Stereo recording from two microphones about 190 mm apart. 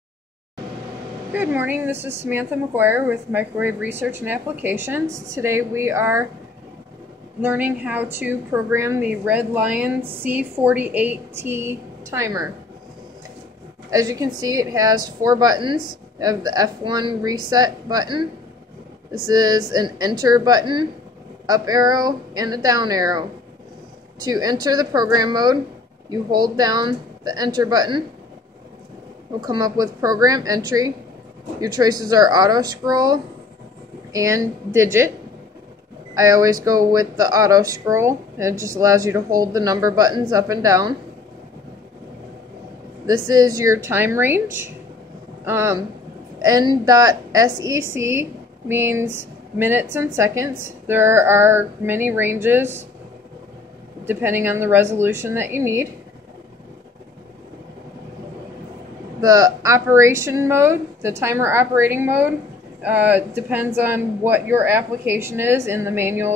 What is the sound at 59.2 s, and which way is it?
Speech, 20° right (ahead or behind).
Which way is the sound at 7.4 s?
10° right (ahead or behind).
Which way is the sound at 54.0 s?
10° right (ahead or behind).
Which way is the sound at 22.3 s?
20° right (ahead or behind).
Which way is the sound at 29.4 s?
20° right (ahead or behind).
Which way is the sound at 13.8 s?
20° right (ahead or behind).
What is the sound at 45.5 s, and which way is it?
A woman's voice, 15° right (ahead or behind).